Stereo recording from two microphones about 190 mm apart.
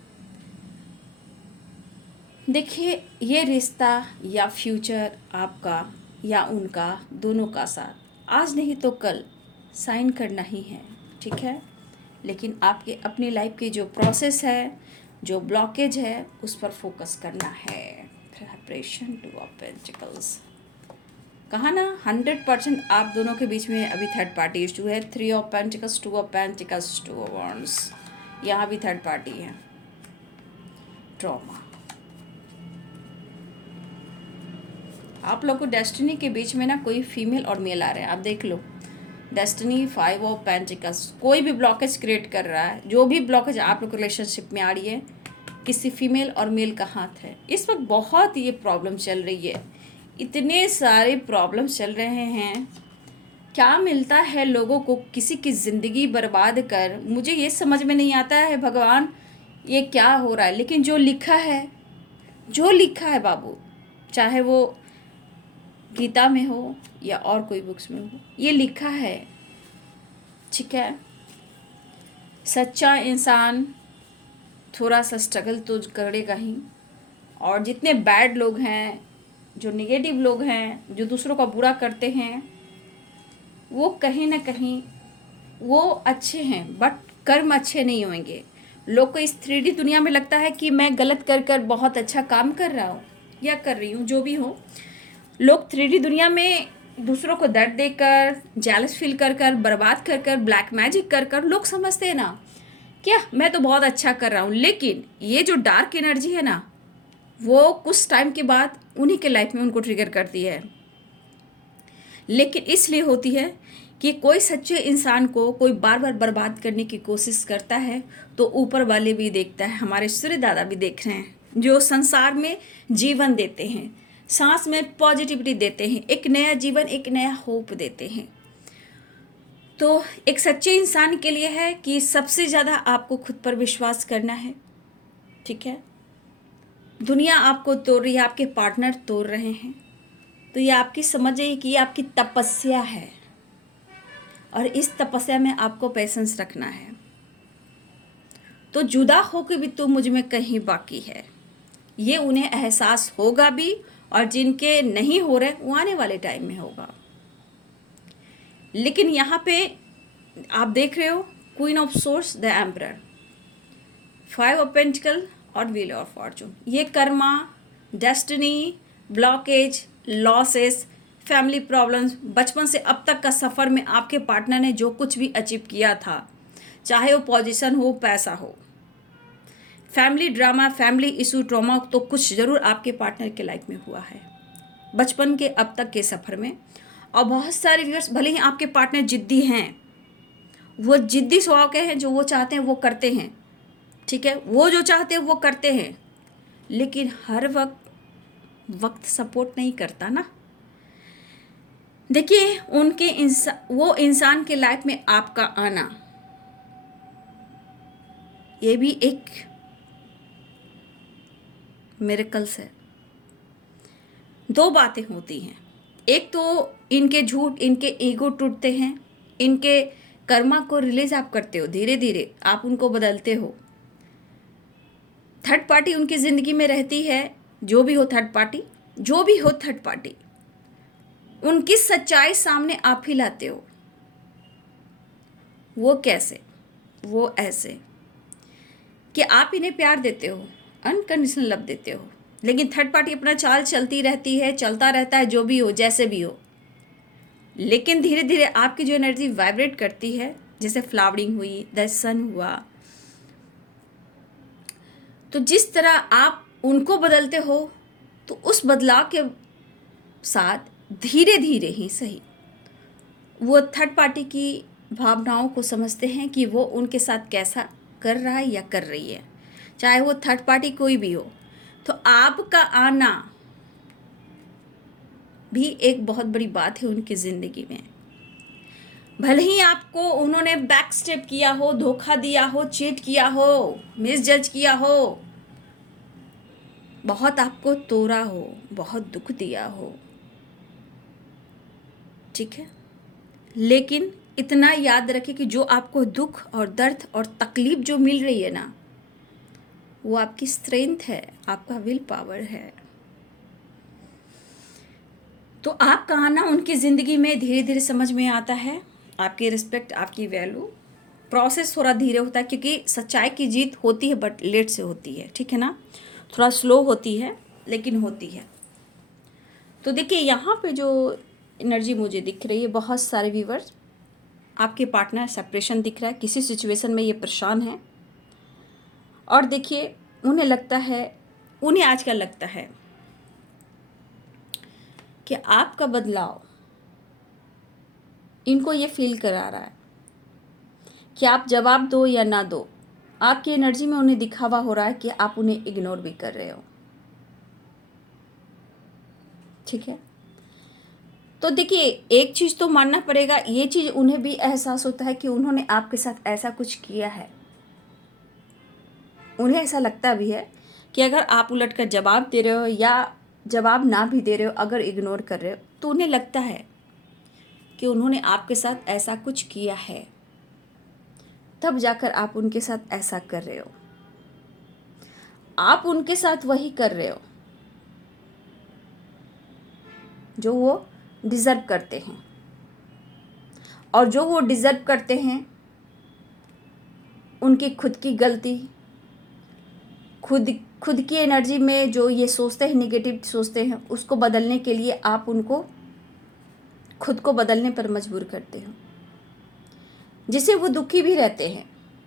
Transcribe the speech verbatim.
देखिए, ये रिश्ता या फ्यूचर आपका या उनका, दोनों का साथ आज नहीं तो कल साइन करना ही है, ठीक है। लेकिन आपके अपनी लाइफ की जो प्रोसेस है, जो ब्लॉकेज है, उस पर फोकस करना है। प्रिपरेशन टू ऑफ पेंटिकल्स, कहा ना हंड्रेड परसेंट आप दोनों के बीच में अभी थर्ड पार्टी इशू है। Three of pentacles, two of pentacles, two of wands, यहाँ भी थर्ड पार्टी है। ट्रॉमा, आप लोग को डेस्टिनी के बीच में ना कोई फीमेल और मेल आ रहे हैं, आप देख लो। डेस्टिनी, फाइव ऑफ पेंटिकल्स, कोई भी ब्लॉकेज क्रिएट कर रहा है, जो भी ब्लॉकेज आप लोग रिलेशनशिप में आ रही है, किसी फीमेल और मेल का हाथ है। इस वक्त बहुत ये प्रॉब्लम चल रही है, इतने सारे प्रॉब्लम चल रहे हैं। क्या मिलता है लोगों को किसी की ज़िंदगी बर्बाद कर, मुझे ये समझ में नहीं आता है भगवान ये क्या हो रहा है। लेकिन जो लिखा है, जो लिखा है बाबू, चाहे वो गीता में हो या और कोई बुक्स में हो, ये लिखा है, ठीक है। सच्चा इंसान थोड़ा सा स्ट्रगल तो करेगा ही, और जितने बैड लोग हैं, जो नेगेटिव लोग हैं, जो दूसरों का बुरा करते हैं, वो कहीं ना कहीं वो अच्छे हैं बट कर्म अच्छे नहीं होंगे। लोग को इस थ्री डी दुनिया में लगता है कि मैं गलत कर कर बहुत अच्छा काम कर रहा हूँ या कर रही हूँ, जो भी हो। लोग थ्री डी दुनिया में दूसरों को दर्द देकर, जेलस फील कर कर, बर्बाद कर कर, ब्लैक मैजिक कर कर, लोग समझते हैं ना क्या मैं तो बहुत अच्छा कर रहा हूँ। लेकिन ये जो डार्क एनर्जी है ना, वो कुछ टाइम के बाद उन्हीं के लाइफ में उनको ट्रिगर करती है। लेकिन इसलिए होती है कि कोई सच्चे इंसान को कोई बार बार बर्बाद करने की कोशिश करता है, तो ऊपर वाले भी देखता है, हमारे सूर्य दादा भी देख रहे हैं, जो संसार में जीवन देते हैं, सांस में पॉजिटिविटी देते हैं, एक नया जीवन, एक नया होप देते हैं। तो एक सच्चे इंसान के लिए है कि सबसे ज़्यादा आपको खुद पर विश्वास करना है, ठीक है। दुनिया आपको तोड़ रही है, आपके पार्टनर तोड़ रहे हैं, तो ये आपकी समझिए कि ये आपकी तपस्या है, और इस तपस्या में आपको पेशेंस रखना है। तो जुदा होकर भी तू मुझ में कहीं बाकी है, ये उन्हें एहसास होगा भी, और जिनके नहीं हो रहे वो आने वाले टाइम में होगा। लेकिन यहाँ पे आप देख रहे हो queen of source, the emperor, five of pentacle और व्हील ऑफ फॉर्चून। ये Karma, destiny, blockage, losses, family problems, बचपन से अब तक का सफ़र में आपके पार्टनर ने जो कुछ भी अचीव किया था, चाहे वो पोजीशन हो, पैसा हो, family drama, family issue, trauma, तो कुछ ज़रूर आपके पार्टनर के लाइफ में हुआ है बचपन के अब तक के सफ़र में। और बहुत सारे व्यूअर्स, भले ही आपके पार्टनर जिद्दी हैं, वो जिद्दी स्वभाव के हैं, जो वो चाहते हैं वो करते हैं, ठीक है, वो जो चाहते हैं वो करते हैं, लेकिन हर वक्त वक्त सपोर्ट नहीं करता ना। देखिए, उनके इंसा वो इंसान के लाइफ में आपका आना, ये भी एक मिरेकल्स है, दो बातें होती हैं, एक तो इनके झूठ, इनके ईगो टूटते हैं, इनके कर्मा को रिलीज आप करते हो, धीरे धीरे आप उनको बदलते हो। थर्ड पार्टी उनकी ज़िंदगी में रहती है, जो भी हो थर्ड पार्टी, जो भी हो थर्ड पार्टी, उनकी सच्चाई सामने आप ही लाते हो। वो कैसे? वो ऐसे कि आप इन्हें प्यार देते हो, अनकंडीशनल लव देते हो, लेकिन थर्ड पार्टी अपना चाल चलती रहती है, चलता रहता है, जो भी हो, जैसे भी हो, लेकिन धीरे धीरे आपकी जो एनर्जी वाइब्रेट करती है, जैसे फ्लावरिंग हुई, द सन हुआ, तो जिस तरह आप उनको बदलते हो, तो उस बदलाव के साथ धीरे धीरे ही सही वो थर्ड पार्टी की भावनाओं को समझते हैं कि वो उनके साथ कैसा कर रहा है या कर रही है, चाहे वो थर्ड पार्टी कोई भी हो। तो आपका आना भी एक बहुत बड़ी बात है उनकी ज़िंदगी में। भले ही आपको उन्होंने बैक स्टेप किया हो, धोखा दिया हो, चीट किया हो, मिसजज किया हो, बहुत आपको तोड़ा हो, बहुत दुख दिया हो, ठीक है, लेकिन इतना याद रखें कि जो आपको दुख और दर्द और तकलीफ जो मिल रही है ना, वो आपकी स्ट्रेंथ है, आपका विल पावर है। तो आपका आना उनकी ज़िंदगी में धीरे धीरे समझ में आता है, आपकी रिस्पेक्ट, आपकी वैल्यू। प्रोसेस थोड़ा धीरे होता है क्योंकि सच्चाई की जीत होती है बट लेट से होती है, ठीक है ना, थोड़ा स्लो होती है लेकिन होती है। तो देखिए यहाँ पे जो एनर्जी मुझे दिख रही है, बहुत सारे व्यूअर्स, आपके पार्टनर सेपरेशन दिख रहा है, किसी सिचुएशन में ये परेशान है, और देखिए उन्हें लगता है, उन्हें आजकल लगता है कि आपका बदलाव इनको ये फील करा रहा है कि आप जवाब दो या ना दो, आपकी एनर्जी में उन्हें दिखावा हो रहा है कि आप उन्हें इग्नोर भी कर रहे हो, ठीक है। तो देखिए एक चीज़ तो मानना पड़ेगा, ये चीज़ उन्हें भी एहसास होता है कि उन्होंने आपके साथ ऐसा कुछ किया है। उन्हें ऐसा लगता भी है कि अगर आप उलट कर जवाब दे रहे हो या जवाब ना भी दे रहे हो, अगर इग्नोर कर रहे हो, तो उन्हें लगता है कि उन्होंने आपके साथ ऐसा कुछ किया है, तब जाकर आप उनके साथ ऐसा कर रहे हो, आप उनके साथ वही कर रहे हो जो वो डिज़र्व करते हैं, और जो वो डिज़र्व करते हैं उनकी खुद की गलती, खुद खुद की एनर्जी में जो ये सोचते हैं, नेगेटिव सोचते हैं, उसको बदलने के लिए आप उनको खुद को बदलने पर मजबूर करते हो, जिससे वो दुखी भी रहते हैं,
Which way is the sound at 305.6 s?
60° left (ahead or behind).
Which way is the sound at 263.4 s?
50° left (ahead or behind).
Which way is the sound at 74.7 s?
55° left (ahead or behind).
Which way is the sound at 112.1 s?
45° left (ahead or behind).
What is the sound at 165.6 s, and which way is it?
A woman's voice, 45° left (ahead or behind).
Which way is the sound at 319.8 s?
40° left (ahead or behind).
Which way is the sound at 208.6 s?
50° left (ahead or behind).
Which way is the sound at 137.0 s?
40° left (ahead or behind).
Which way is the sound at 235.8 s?
45° left (ahead or behind).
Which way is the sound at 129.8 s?
50° left (ahead or behind).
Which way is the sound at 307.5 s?
45° left (ahead or behind).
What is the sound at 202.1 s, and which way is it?
A woman's voice, 55° left (ahead or behind).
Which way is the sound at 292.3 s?
55° left (ahead or behind).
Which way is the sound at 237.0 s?
45° left (ahead or behind).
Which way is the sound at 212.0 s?
50° left (ahead or behind).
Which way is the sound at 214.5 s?
50° left (ahead or behind).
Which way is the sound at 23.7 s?
50° left (ahead or behind).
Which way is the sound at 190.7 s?
55° left (ahead or behind).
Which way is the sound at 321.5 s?
30° left (ahead or behind).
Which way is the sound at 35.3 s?
55° left (ahead or behind).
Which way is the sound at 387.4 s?
15° left (ahead or behind).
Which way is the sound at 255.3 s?
55° left (ahead or behind).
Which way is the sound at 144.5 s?
40° left (ahead or behind).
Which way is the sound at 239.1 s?
50° left (ahead or behind).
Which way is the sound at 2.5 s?
50° left (ahead or behind).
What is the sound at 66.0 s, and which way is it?
A woman's voice, 50° left (ahead or behind).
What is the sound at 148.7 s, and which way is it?
A woman's voice, 40° left (ahead or behind).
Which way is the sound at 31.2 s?
55° left (ahead or behind).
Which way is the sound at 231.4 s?
50° left (ahead or behind).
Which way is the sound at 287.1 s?
55° left (ahead or behind).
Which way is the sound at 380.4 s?
15° left (ahead or behind).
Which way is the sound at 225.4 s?
45° left (ahead or behind).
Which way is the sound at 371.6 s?
20° left (ahead or behind).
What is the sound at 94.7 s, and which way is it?
A woman's voice, 45° left (ahead or behind).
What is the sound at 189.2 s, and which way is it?
A woman's voice, 55° left (ahead or behind).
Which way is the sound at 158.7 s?
45° left (ahead or behind).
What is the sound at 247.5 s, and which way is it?
A woman's voice, 50° left (ahead or behind).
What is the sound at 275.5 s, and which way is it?
A woman's voice, 45° left (ahead or behind).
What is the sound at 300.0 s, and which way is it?
A woman's voice, 45° left (ahead or behind).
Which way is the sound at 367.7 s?
30° left (ahead or behind).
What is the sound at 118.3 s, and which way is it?
A woman's voice, 45° left (ahead or behind).